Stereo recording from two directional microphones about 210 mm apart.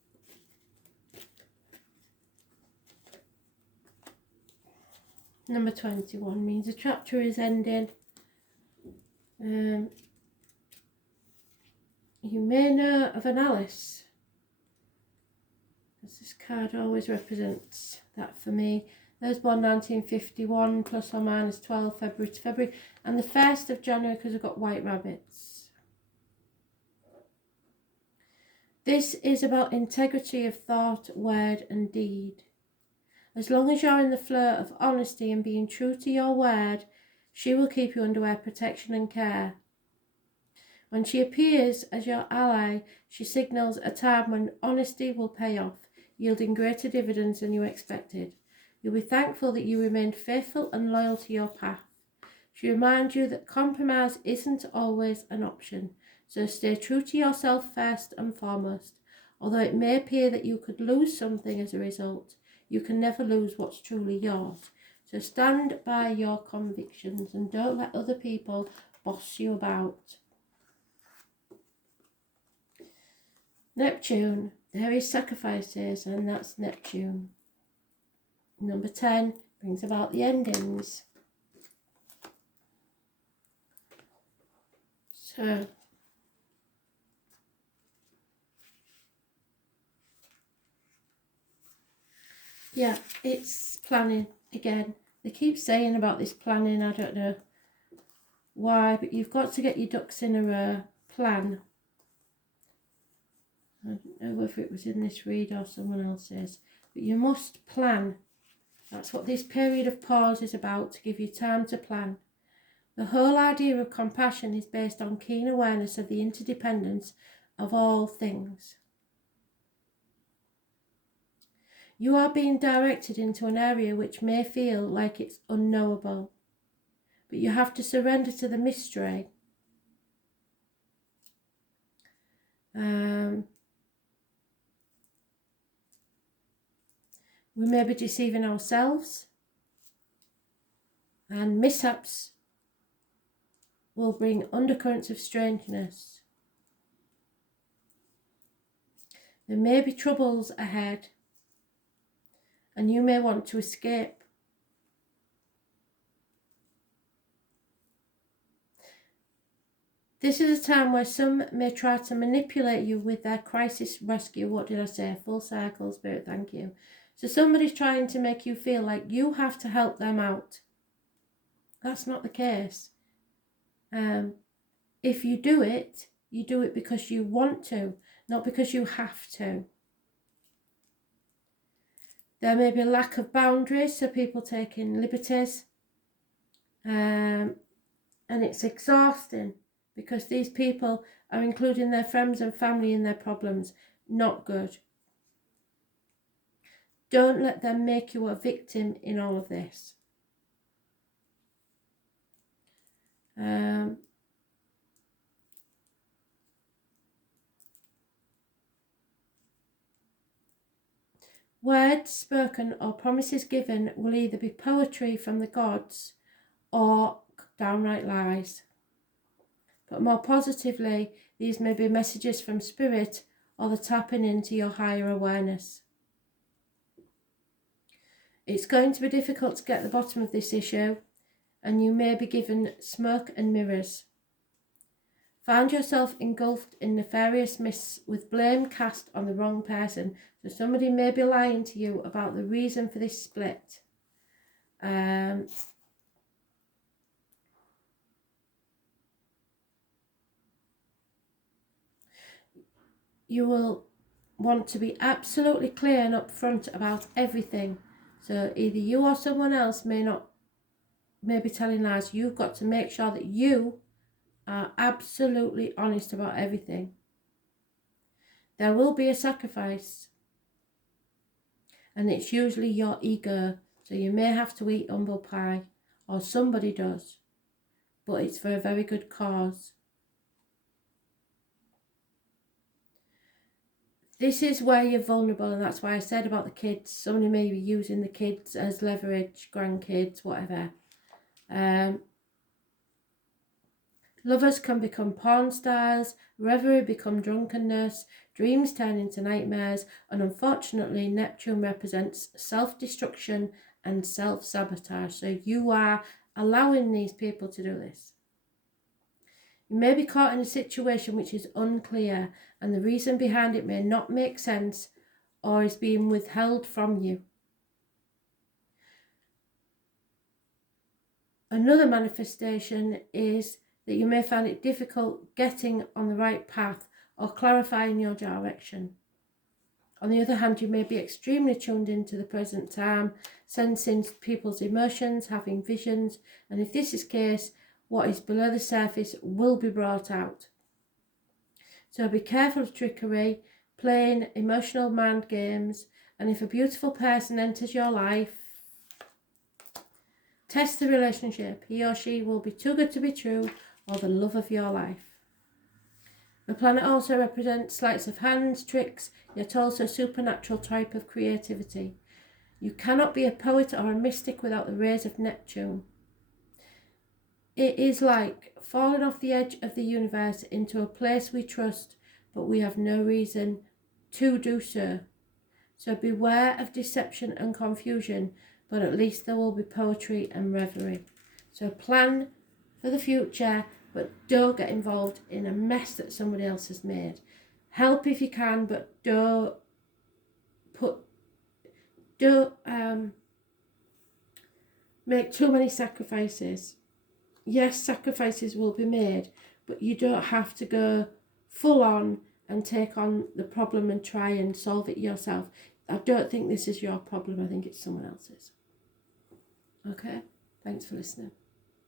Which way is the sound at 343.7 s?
45° left (ahead or behind).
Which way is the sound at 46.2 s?
45° left (ahead or behind).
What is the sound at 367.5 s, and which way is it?
A woman's voice, 45° left (ahead or behind).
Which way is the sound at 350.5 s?
45° left (ahead or behind).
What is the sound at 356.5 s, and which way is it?
Speech, 45° left (ahead or behind).